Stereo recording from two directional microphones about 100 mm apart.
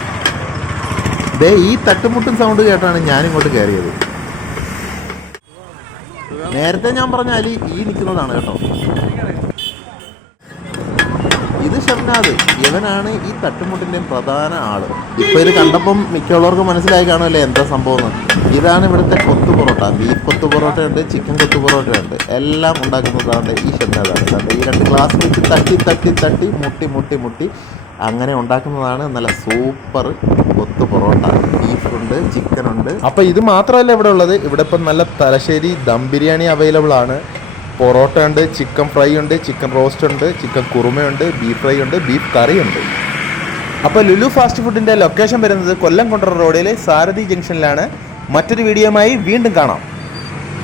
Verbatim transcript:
ദേ ഈ തട്ടുമുട്ടും സൗണ്ട് കേട്ടാണ് ഞാനിങ്ങോട്ട് കയറിയത്. നേരത്തെ ഞാൻ പറഞ്ഞ അലി ഈ നിൽക്കുന്നതാണ് കേട്ടോ. ഇത് ഷംനാദ്, ഇവനാണ് ഈ തട്ടുമുട്ടിൻ്റെയും പ്രധാന ആള്. ഇപ്പൊ ഇത് കണ്ടപ്പം മിക്കുള്ളവർക്കും മനസ്സിലായി കാണുമല്ലേ എന്താ സംഭവം. ഇതാണ് ഇവിടുത്തെ കൊത്തു പൊറോട്ട. ബീഫ് കൊത്തു പൊറോട്ട ഉണ്ട്, ചിക്കൻ കൊത്തു പൊറോട്ട ഉണ്ട്. എല്ലാം ഉണ്ടാക്കുന്നതാണ് ഈ ഷംനാദാണ്. ഈ രണ്ട് ഗ്ലാസ് വെച്ച് തട്ടി തട്ടി തട്ടി മുട്ടി മുട്ടി മുട്ടി അങ്ങനെ ഉണ്ടാക്കുന്നതാണ് നല്ല സൂപ്പർ കൊത്തു പൊറോട്ട. ബീഫുണ്ട്, ചിക്കനുണ്ട്. അപ്പോൾ ഇത് മാത്രമല്ല ഇവിടെ ഉള്ളത്. ഇവിടെ ഇപ്പം നല്ല തലശ്ശേരി ദം ബിരിയാണി അവൈലബിൾ ആണ്. പൊറോട്ട ഉണ്ട്, ചിക്കൻ ഫ്രൈ ഉണ്ട്, ചിക്കൻ റോസ്റ്റ് ഉണ്ട്, ചിക്കൻ കുറുമയുണ്ട്, ബീഫ് ഫ്രൈ ഉണ്ട്, ബീഫ് കറി ഉണ്ട്. അപ്പോൾ ലുലു ഫാസ്റ്റ് ഫുഡിൻ്റെ ലൊക്കേഷൻ വരുന്നത് കൊല്ലം കുണ്ടറ റോഡിലെ സാരഥി ജംഗ്ഷനിലാണ്. മറ്റൊരു വീഡിയോയുമായി വീണ്ടും കാണാം.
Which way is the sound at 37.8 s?
65° left (ahead or behind).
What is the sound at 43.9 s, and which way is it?
A man's voice, 40° left (ahead or behind).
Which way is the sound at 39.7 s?
45° left (ahead or behind).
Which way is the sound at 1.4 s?
35° left (ahead or behind).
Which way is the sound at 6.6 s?
30° left (ahead or behind).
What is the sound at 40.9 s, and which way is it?
A man's voice, 35° left (ahead or behind).